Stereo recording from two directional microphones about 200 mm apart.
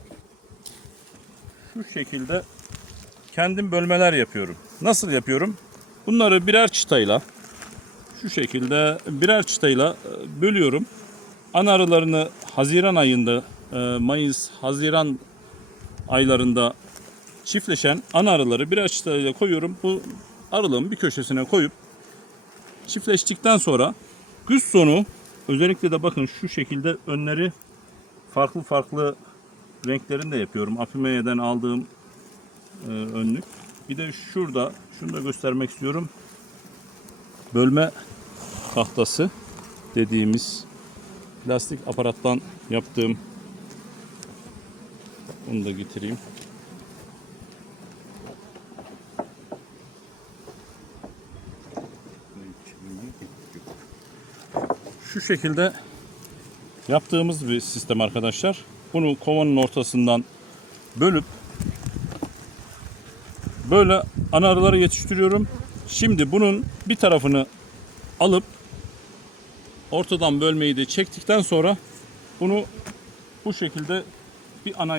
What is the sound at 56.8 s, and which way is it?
Speech, 30° right (ahead or behind).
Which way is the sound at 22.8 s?
25° right (ahead or behind).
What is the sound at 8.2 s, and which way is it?
A man's voice, 25° right (ahead or behind).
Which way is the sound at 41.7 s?
25° right (ahead or behind).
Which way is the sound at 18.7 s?
30° right (ahead or behind).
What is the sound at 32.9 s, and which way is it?
Speech, 25° right (ahead or behind).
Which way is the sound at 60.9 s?
15° right (ahead or behind).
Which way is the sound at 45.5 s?
35° right (ahead or behind).